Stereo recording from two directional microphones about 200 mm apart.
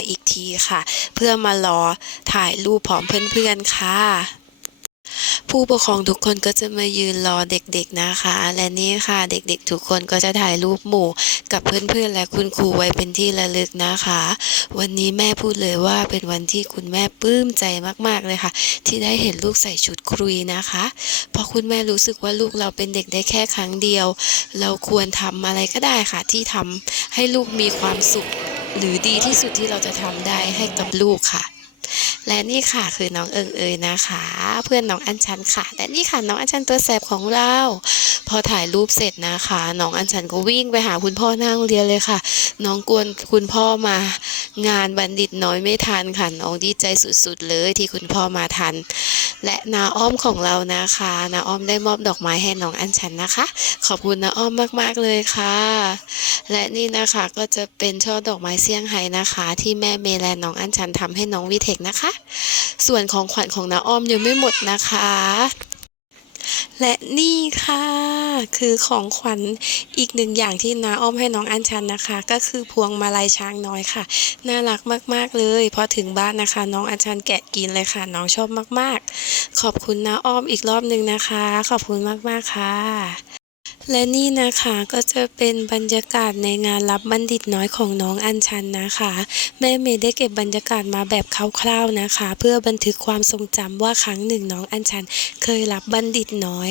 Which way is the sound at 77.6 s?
55° left (ahead or behind).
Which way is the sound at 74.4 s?
50° left (ahead or behind).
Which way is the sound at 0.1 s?
55° left (ahead or behind).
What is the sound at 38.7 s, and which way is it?
Speech, 50° left (ahead or behind).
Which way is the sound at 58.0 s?
50° left (ahead or behind).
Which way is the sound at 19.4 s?
55° left (ahead or behind).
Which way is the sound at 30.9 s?
55° left (ahead or behind).